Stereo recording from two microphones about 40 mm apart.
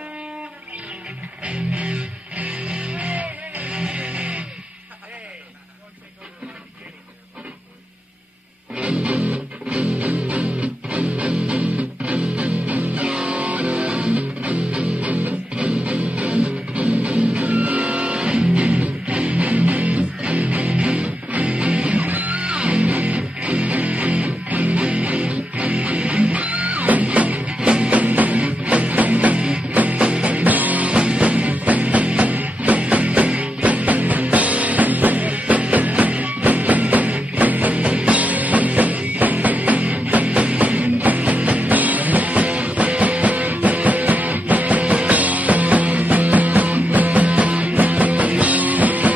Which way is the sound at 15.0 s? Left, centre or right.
Right.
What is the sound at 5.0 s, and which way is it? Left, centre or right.
Radio, right.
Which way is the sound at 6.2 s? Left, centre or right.
Right.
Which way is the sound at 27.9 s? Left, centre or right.
Right.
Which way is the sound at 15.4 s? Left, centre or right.
Right.